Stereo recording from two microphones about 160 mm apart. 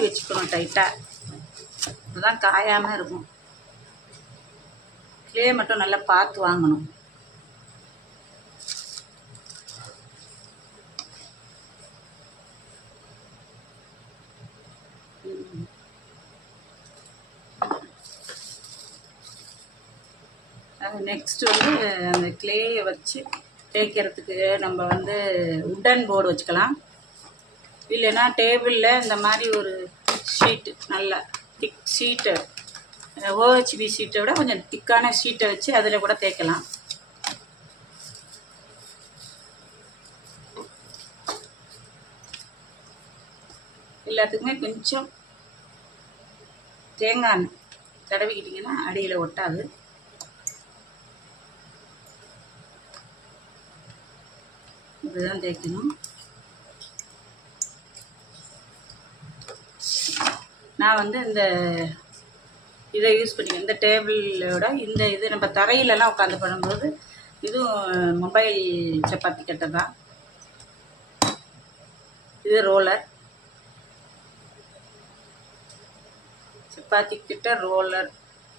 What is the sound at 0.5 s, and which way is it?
Speech, 15° right (ahead or behind).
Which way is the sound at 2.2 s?
20° right (ahead or behind).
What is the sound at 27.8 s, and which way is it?
Speech, 20° right (ahead or behind).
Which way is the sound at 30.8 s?
25° right (ahead or behind).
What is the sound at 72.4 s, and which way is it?
Speech, 20° right (ahead or behind).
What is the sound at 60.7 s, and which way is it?
Speech, 20° right (ahead or behind).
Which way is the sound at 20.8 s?
20° right (ahead or behind).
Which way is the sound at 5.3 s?
20° right (ahead or behind).